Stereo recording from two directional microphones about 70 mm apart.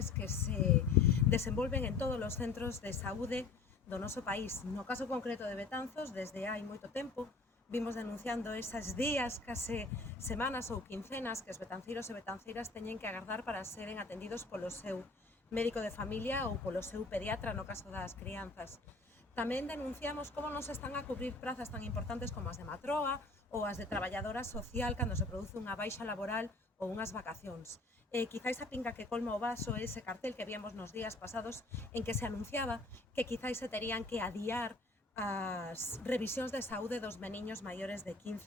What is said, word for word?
que se desenvolven en todos os centros de saúde do noso país. No caso concreto de Betanzos, desde hai moito tempo, vimos denunciando esas días, case semanas ou quincenas que os betanceiros e betanceiras teñen que agardar para seren atendidos polo seu médico de familia ou polo seu pediatra no caso das crianzas. Tamén denunciamos como non se están a cubrir prazas tan importantes como as de matroa ou as de traballadora social cando se produce unha baixa laboral ou unhas vacacións. Eh, quizáis a pinga que colma o vaso é ese cartel que víamos nos días pasados en que se anunciaba que quizáis se terían que adiar as revisións de saúde dos meniños maiores de quince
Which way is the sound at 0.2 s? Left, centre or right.
Left.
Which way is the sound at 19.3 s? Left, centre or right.
Left.